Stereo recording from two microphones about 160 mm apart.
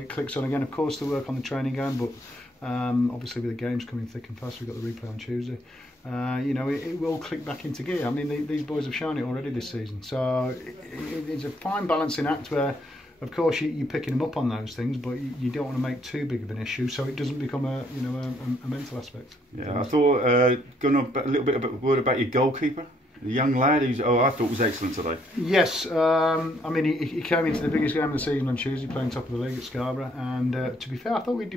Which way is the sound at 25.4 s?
Centre (ahead or behind).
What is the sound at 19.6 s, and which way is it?
Speech, 45° right (ahead or behind).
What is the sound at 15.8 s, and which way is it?
Speech, centre (ahead or behind).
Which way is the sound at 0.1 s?
10° left (ahead or behind).